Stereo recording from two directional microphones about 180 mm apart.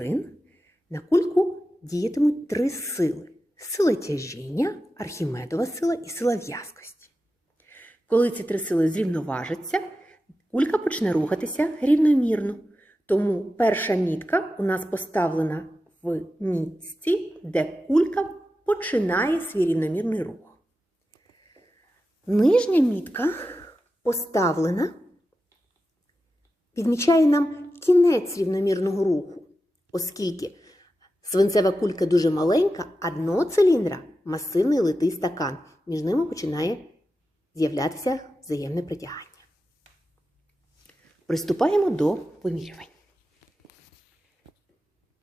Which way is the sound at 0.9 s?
15° left (ahead or behind).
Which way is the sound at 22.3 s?
5° left (ahead or behind).